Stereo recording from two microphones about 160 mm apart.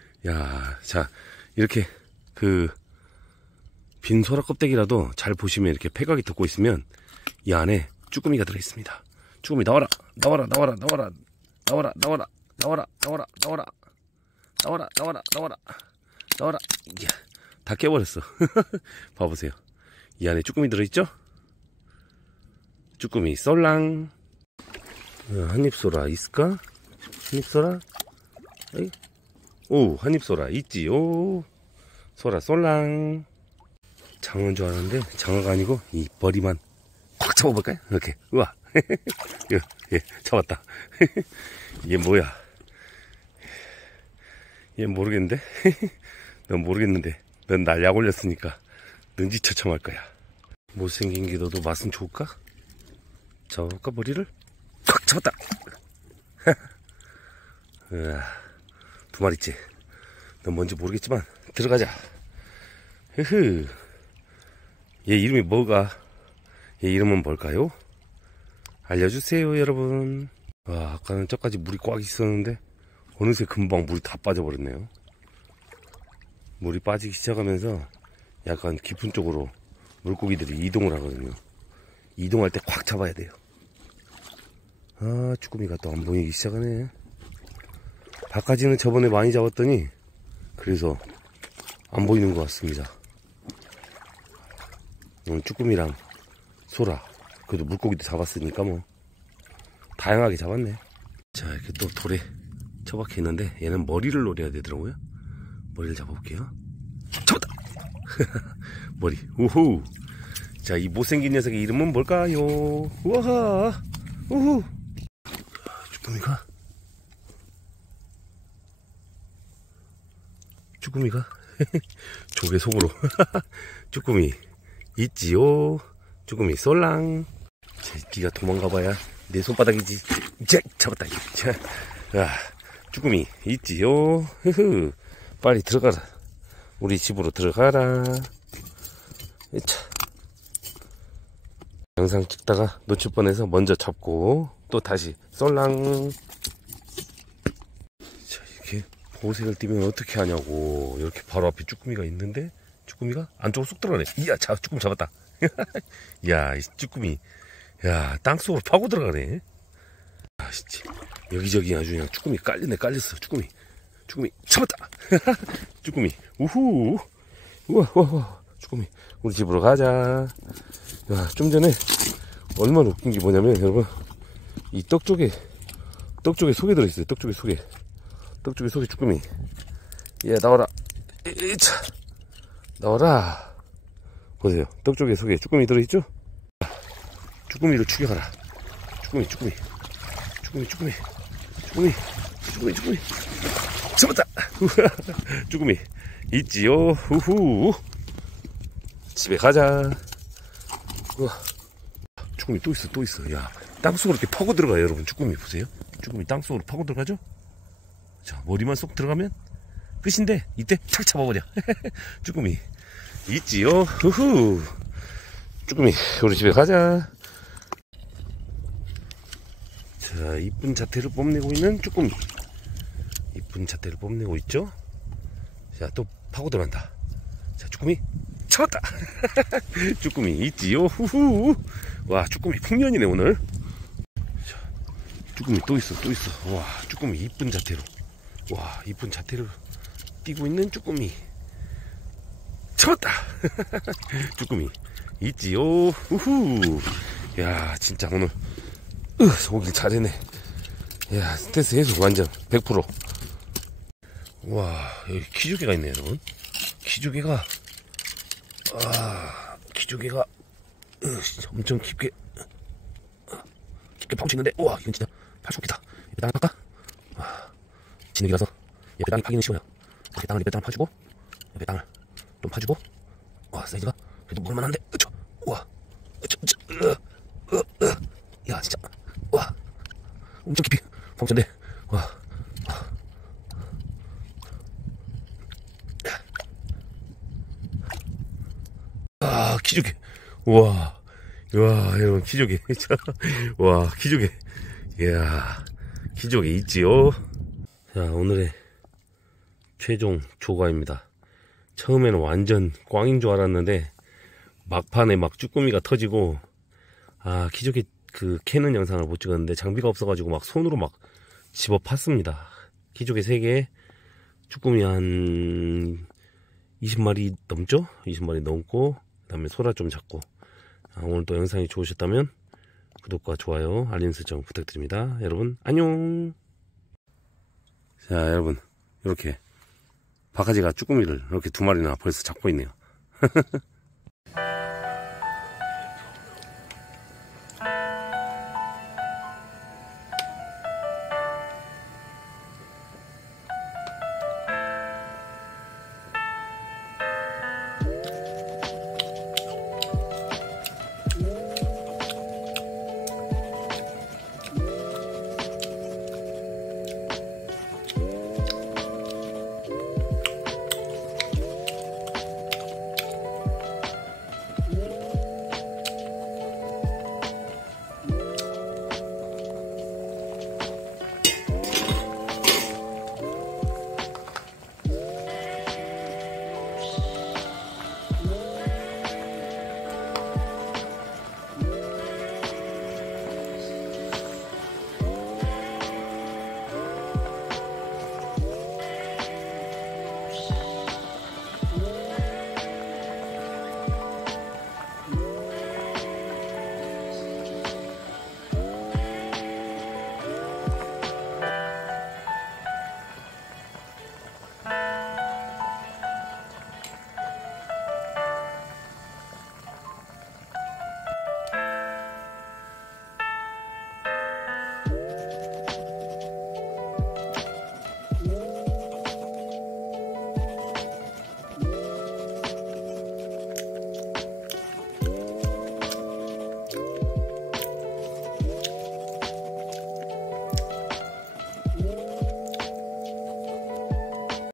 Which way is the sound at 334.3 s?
Centre (ahead or behind).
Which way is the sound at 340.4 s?
Centre (ahead or behind).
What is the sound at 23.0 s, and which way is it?
Speech, centre (ahead or behind).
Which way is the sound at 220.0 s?
10° left (ahead or behind).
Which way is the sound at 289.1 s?
Centre (ahead or behind).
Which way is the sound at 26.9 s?
Centre (ahead or behind).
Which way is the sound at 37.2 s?
20° left (ahead or behind).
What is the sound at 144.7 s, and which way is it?
Speech, 15° left (ahead or behind).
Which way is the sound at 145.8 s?
5° left (ahead or behind).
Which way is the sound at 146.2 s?
20° left (ahead or behind).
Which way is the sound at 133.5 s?
15° left (ahead or behind).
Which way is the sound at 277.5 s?
Centre (ahead or behind).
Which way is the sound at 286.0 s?
Centre (ahead or behind).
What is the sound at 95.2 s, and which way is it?
Speech, 20° left (ahead or behind).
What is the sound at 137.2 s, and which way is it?
Speech, 15° left (ahead or behind).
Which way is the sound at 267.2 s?
5° left (ahead or behind).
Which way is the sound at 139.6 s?
20° left (ahead or behind).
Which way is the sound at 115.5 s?
10° left (ahead or behind).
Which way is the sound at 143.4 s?
15° left (ahead or behind).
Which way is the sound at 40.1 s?
5° left (ahead or behind).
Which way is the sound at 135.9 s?
Centre (ahead or behind).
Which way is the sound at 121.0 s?
Centre (ahead or behind).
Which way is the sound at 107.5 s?
55° left (ahead or behind).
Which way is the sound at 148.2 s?
10° left (ahead or behind).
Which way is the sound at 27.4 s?
15° left (ahead or behind).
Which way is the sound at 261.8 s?
15° left (ahead or behind).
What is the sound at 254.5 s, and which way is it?
Speech, centre (ahead or behind).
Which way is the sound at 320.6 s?
Centre (ahead or behind).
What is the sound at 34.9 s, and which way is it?
Speech, 15° left (ahead or behind).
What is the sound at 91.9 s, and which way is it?
Speech, 20° left (ahead or behind).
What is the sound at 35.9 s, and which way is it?
Speech, 20° left (ahead or behind).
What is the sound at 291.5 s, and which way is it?
Speech, centre (ahead or behind).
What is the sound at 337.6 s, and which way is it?
Music, centre (ahead or behind).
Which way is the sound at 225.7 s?
5° left (ahead or behind).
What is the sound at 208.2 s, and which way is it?
Speech, 5° right (ahead or behind).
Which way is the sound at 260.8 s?
15° left (ahead or behind).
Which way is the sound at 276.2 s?
Centre (ahead or behind).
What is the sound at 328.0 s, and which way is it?
Speech, 20° left (ahead or behind).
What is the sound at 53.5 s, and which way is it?
Speech, 10° left (ahead or behind).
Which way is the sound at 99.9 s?
10° left (ahead or behind).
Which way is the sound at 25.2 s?
10° left (ahead or behind).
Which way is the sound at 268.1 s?
5° left (ahead or behind).